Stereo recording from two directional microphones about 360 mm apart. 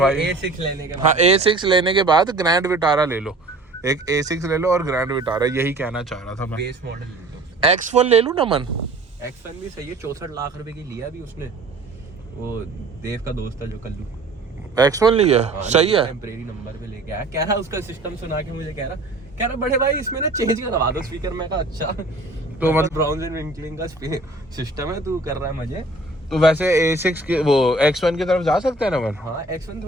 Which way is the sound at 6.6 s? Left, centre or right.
Right.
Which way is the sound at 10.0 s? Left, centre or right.
Centre.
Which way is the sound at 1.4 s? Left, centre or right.
Centre.